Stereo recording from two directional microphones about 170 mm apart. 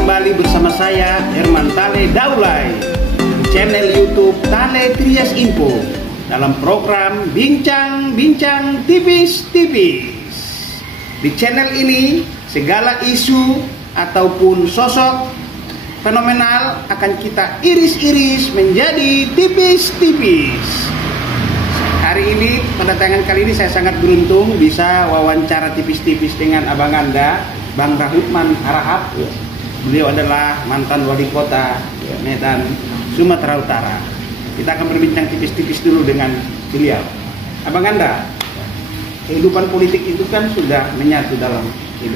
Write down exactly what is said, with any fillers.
Kembali bersama saya Herman Tale Daulay di channel YouTube Tale Trias Info dalam program Bincang-Bincang Tipis-Tipis. Di channel ini segala isu ataupun sosok fenomenal akan kita iris-iris menjadi tipis-tipis. Hari ini, kedatangan kali ini saya sangat beruntung bisa wawancara tipis-tipis dengan abang Anda, Bang Rahutman Harahap. Beliau adalah mantan wali kota Medan, Sumatera Utara. Kita akan berbincang tipis-tipis dulu dengan beliau. Abang Anda, kehidupan politik itu kan sudah menyatu dalam hidup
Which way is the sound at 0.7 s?
50° left (ahead or behind).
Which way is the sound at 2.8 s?
Centre (ahead or behind).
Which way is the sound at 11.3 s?
50° left (ahead or behind).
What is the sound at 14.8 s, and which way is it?
A woman's voice, 50° left (ahead or behind).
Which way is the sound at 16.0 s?
50° left (ahead or behind).